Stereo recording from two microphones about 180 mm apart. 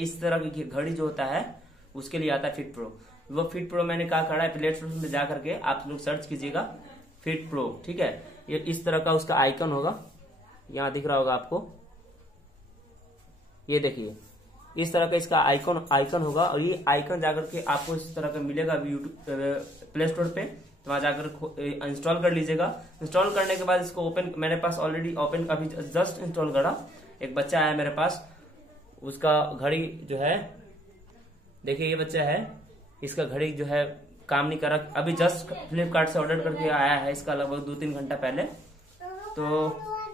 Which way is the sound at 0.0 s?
Centre (ahead or behind).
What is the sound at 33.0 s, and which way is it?
A child's voice, 5° right (ahead or behind).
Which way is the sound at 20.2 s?
Centre (ahead or behind).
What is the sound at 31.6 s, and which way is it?
A man's voice, 65° right (ahead or behind).